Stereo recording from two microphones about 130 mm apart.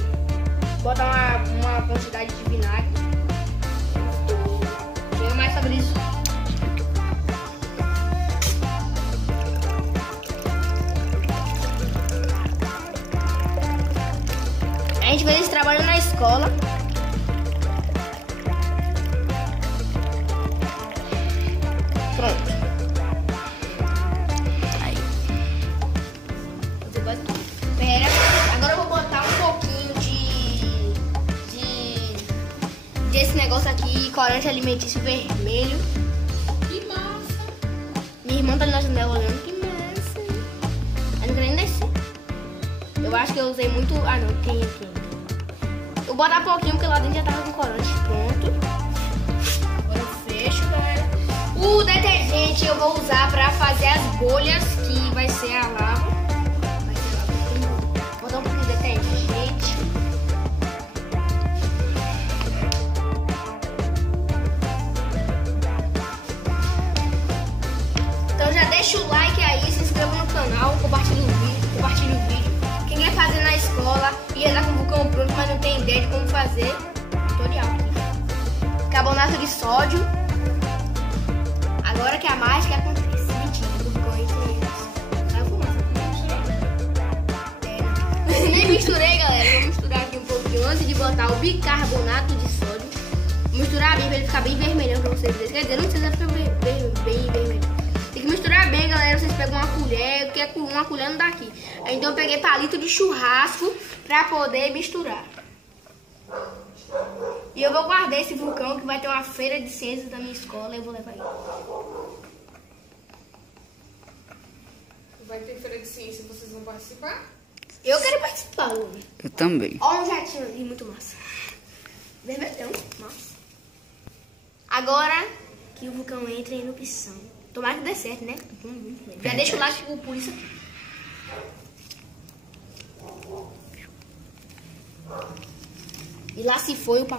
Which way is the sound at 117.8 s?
30° left (ahead or behind).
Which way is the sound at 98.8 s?
Centre (ahead or behind).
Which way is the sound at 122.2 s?
Centre (ahead or behind).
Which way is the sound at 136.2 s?
55° left (ahead or behind).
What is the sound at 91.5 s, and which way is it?
Music, centre (ahead or behind).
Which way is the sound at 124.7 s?
Centre (ahead or behind).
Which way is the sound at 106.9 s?
40° right (ahead or behind).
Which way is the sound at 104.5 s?
10° right (ahead or behind).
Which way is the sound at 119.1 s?
15° left (ahead or behind).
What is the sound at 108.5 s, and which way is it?
Speech, 10° right (ahead or behind).